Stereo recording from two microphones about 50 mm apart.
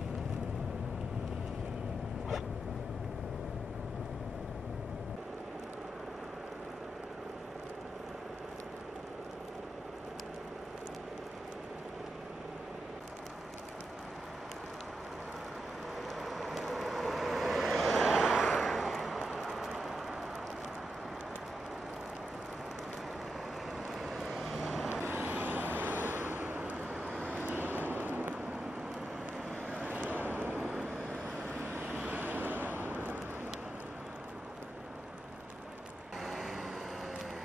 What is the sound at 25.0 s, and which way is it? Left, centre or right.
Vehicle, right.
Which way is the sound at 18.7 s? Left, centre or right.
Centre.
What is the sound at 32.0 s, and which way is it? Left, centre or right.
Vehicle, right.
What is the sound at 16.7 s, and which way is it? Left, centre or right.
Vehicle, centre.